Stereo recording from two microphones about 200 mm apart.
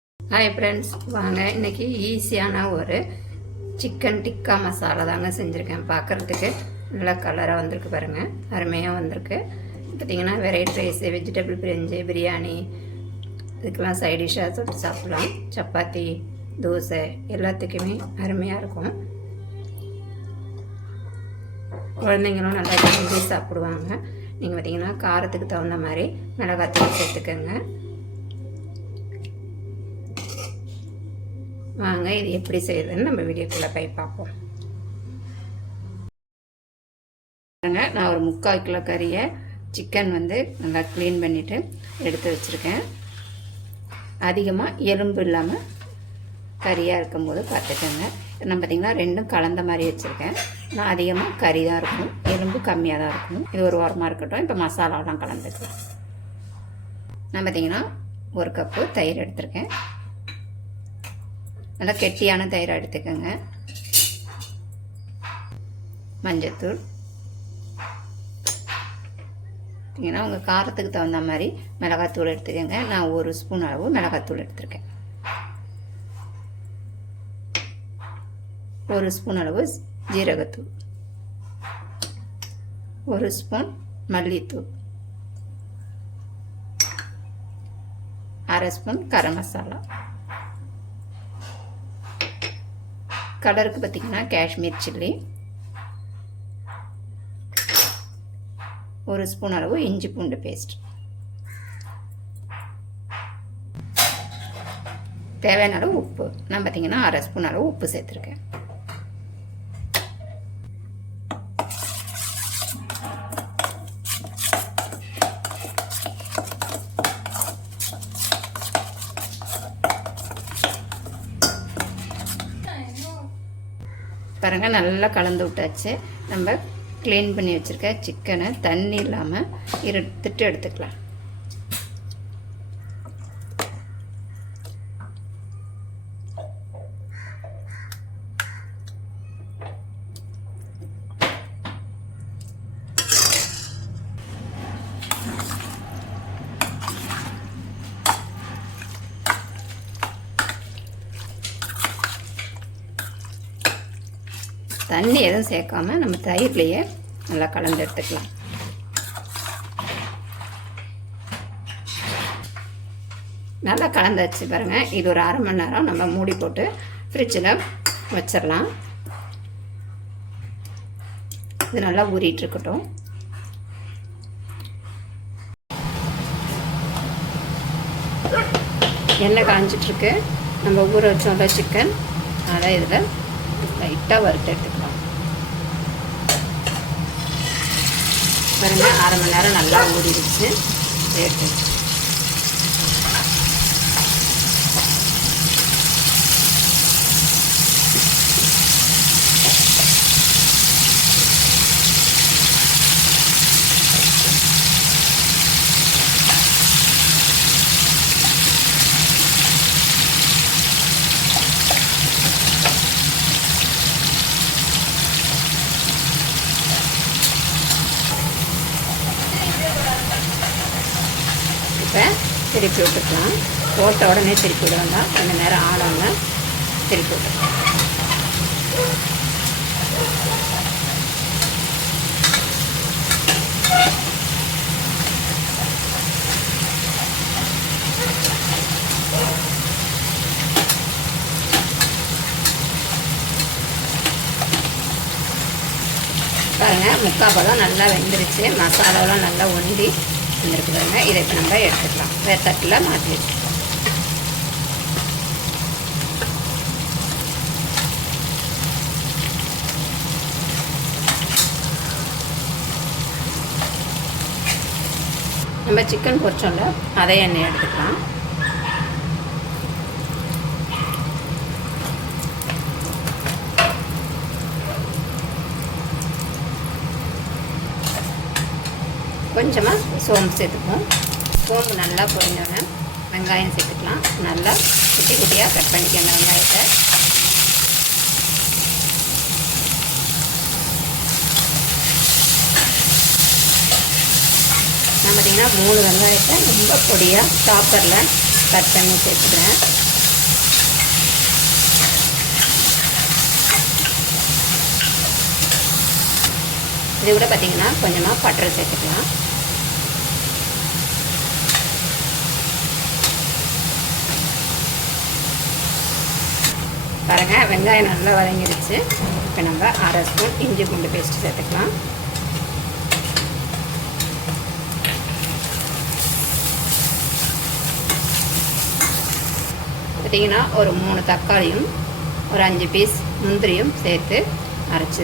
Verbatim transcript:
Hi friends, வாங்க இன்றைக்கி ஈஸியான ஒரு சிக்கன் டிக்கா மசாலா தாங்க செஞ்சுருக்கேன். பார்க்குறதுக்கு நல்லா கலராக வந்திருக்கு பாருங்கள், அருமையாக வந்திருக்கு. பார்த்திங்கன்னா வெரைட்டி ரைஸு, வெஜிடபிள் பிரிஞ்சு, பிரியாணி இதுக்கெல்லாம் சைடிஷ்ஷாக தொட்டு சாப்பிட்லாம். சப்பாத்தி, தோசை எல்லாத்துக்குமே அருமையாக இருக்கும். குழந்தைங்களும் நல்லா விரும்பி சாப்பிடுவாங்க. நீங்கள் பார்த்திங்கன்னா காரத்துக்கு தகுந்த மாதிரி மிளகாத்தூள் சேர்த்துக்கோங்க. வாங்க இது எப்படி செய்யுதுன்னு நம்ம வீடியோக்குள்ளே போய் பார்ப்போம். நான் ஒரு முக்கால் கிலோ கறியை சிக்கன் வந்து நல்லா க்ளீன் பண்ணிவிட்டு எடுத்து வச்சுருக்கேன். அதிகமாக எலும்பு இல்லாமல் கறியாக இருக்கும்போது பார்த்துக்கோங்க. நான் பார்த்திங்கன்னா ரெண்டும் கலந்த மாதிரி வச்சுருக்கேன். நான் அதிகமாக கறி தான் இருக்கும், எலும்பு கம்மியாக தான் இருக்கும். இது ஒரு வாரமாக இருக்கட்டும். இப்போ மசாலாலாம் கலந்துக்கலாம். நான் பார்த்திங்கன்னா ஒரு கப்பு தயிர் எடுத்திருக்கேன். நல்லா கெட்டியான தயிரை எடுத்துக்கோங்க. மஞ்சத்தூள் பார்த்தீங்கன்னா உங்கள் காரத்துக்கு தகுந்த மாதிரி மிளகாத்தூள் எடுத்துக்கோங்க. நான் ஒரு ஸ்பூன் அளவு மிளகாத்தூள் எடுத்துருக்கேன். ஒரு ஸ்பூன் அளவு ஜீரகத்தூள், ஒரு ஸ்பூன் மல்லித்தூள், அரை ஸ்பூன் கரம் மசாலா. கலருக்கு பார்த்திங்கன்னா காஷ்மீர் சில்லி, ஒரு ஸ்பூன் அளவு இஞ்சி பூண்டு பேஸ்ட். தேவையான அளவு உப்பு. நான் பார்த்திங்கன்னா அரை ஸ்பூன் அளவு உப்பு சேர்த்துருக்கேன். பாருங்கள், நல்லா கலந்து விட்டாச்சு. நம்ம க்ளீன் பண்ணி வச்சுருக்க சிக்கனை தண்ணி இல்லாமல் எடுத்துட்டு எடுத்துக்கலாம். தண்ணி எதுவும் சேர்க்காம நம்ம தயிர்லேயே நல்லா கலந்து எடுத்துக்கலாம். நல்லா கலந்து வச்சு பாருங்கள். இது ஒரு அரை மணி நேரம் நம்ம மூடி போட்டு ஃப்ரிட்ஜில் வச்சிடலாம். இது நல்லா ஊறிட்டு இருக்கட்டும். எண்ணெய் காஞ்சிட்ருக்கு. நம்ம ஊற வச்சோம்ல சிக்கன், அதை இதில் லைட்டாக வறுத்து எடுத்துக்கலாம். பாருங்க, அரை மணி நேரம் நல்லா ஊறிடுச்சு. எடுத்து திருப்பி விட்டுக்கலாம். போட்ட உடனே திருப்பி விட வேண்டாம், கொஞ்சம் நேரம் ஆடாமல் திருப்பி விட்டுக்கலாம். பாருங்கள், முக்கால் பழம் நல்லா வெந்துருச்சு. மசாலாவெலாம் நல்லா ஒண்டி வந்துருக்குதுங்க. இதை இப்போ நம்ம எடுத்துக்கலாம். வேறு தட்டில் மாற்றி வச்சுக்கலாம். நம்ம சிக்கன் பொரிச்சோம்ல, அதை எண்ணெய் எடுத்துக்கலாம். கொஞ்சமாக சோம்பு சேர்த்துப்போம். சோம்பு நல்லா பொரிஞ்சோன்னே வெங்காயம் சேர்த்துக்கலாம். நல்லா குட்டி குட்டியாக கட் பண்ணிக்கோங்க வெங்காயத்தை. நான் பார்த்திங்கன்னா மூணு வெங்காயத்தை ரொம்ப பொடியாக சாப்பரில் கட் பண்ணி சேர்த்துக்கிறேன். இது கூட பார்த்திங்கன்னா கொஞ்சமாக பட்டரை சேர்த்துக்கலாம். பாருங்கள், வெங்காயம் நல்லா வதங்கிடுச்சு. இப்போ நம்ம அரை ஸ்பூன் இஞ்சி பூண்டு பேஸ்ட்டு சேர்த்துக்கலாம். பார்த்திங்கன்னா ஒரு மூணு தக்காளியும் ஒரு அஞ்சு பீஸ் முந்திரியும் சேர்த்து அரைச்சி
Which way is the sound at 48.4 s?
45° right (ahead or behind).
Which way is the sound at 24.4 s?
45° right (ahead or behind).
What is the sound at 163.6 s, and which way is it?
A woman's voice, 45° right (ahead or behind).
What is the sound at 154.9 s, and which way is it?
A woman's voice, 45° right (ahead or behind).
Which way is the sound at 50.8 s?
45° right (ahead or behind).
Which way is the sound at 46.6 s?
45° right (ahead or behind).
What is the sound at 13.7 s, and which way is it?
Speech, 50° right (ahead or behind).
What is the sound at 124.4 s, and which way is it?
A woman's voice, 45° right (ahead or behind).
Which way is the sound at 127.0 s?
45° right (ahead or behind).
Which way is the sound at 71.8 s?
45° right (ahead or behind).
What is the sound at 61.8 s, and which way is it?
A woman's voice, 50° right (ahead or behind).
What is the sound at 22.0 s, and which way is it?
Speech, 50° right (ahead or behind).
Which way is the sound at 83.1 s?
45° right (ahead or behind).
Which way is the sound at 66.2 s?
45° right (ahead or behind).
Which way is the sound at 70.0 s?
50° right (ahead or behind).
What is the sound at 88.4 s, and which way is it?
A woman's voice, 45° right (ahead or behind).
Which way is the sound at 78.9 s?
45° right (ahead or behind).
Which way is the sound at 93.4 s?
45° right (ahead or behind).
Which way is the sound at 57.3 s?
45° right (ahead or behind).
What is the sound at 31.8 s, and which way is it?
A woman's voice, 45° right (ahead or behind).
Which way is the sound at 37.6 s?
45° right (ahead or behind).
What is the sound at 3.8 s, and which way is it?
Speech, 50° right (ahead or behind).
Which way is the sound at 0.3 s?
50° right (ahead or behind).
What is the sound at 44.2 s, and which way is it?
A woman's voice, 45° right (ahead or behind).